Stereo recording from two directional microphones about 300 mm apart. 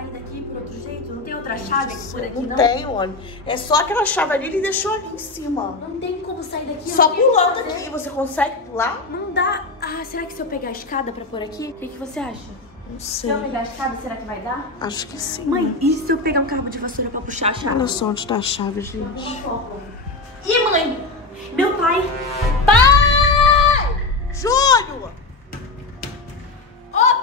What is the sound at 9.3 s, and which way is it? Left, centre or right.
A woman's voice, left.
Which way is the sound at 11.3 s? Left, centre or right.
Centre.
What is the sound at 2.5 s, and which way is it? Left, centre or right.
A woman's voice, centre.